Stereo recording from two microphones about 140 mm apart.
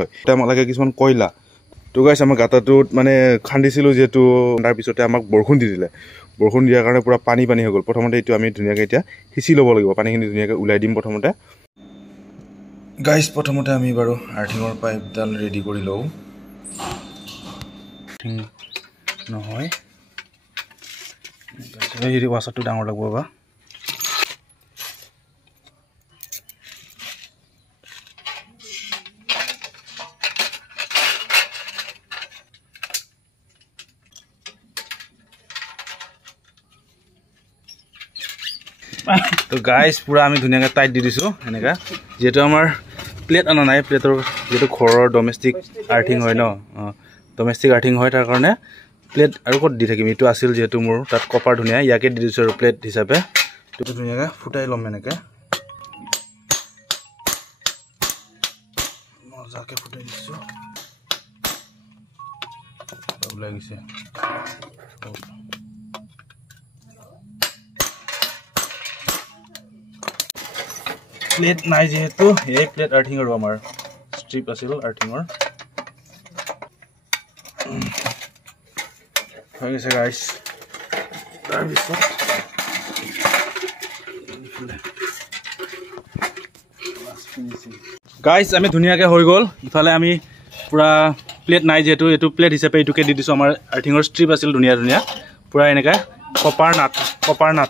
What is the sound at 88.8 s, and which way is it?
Speech, 10° right (ahead or behind).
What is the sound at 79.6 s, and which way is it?
Cutlery, 35° left (ahead or behind).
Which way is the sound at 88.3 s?
Centre (ahead or behind).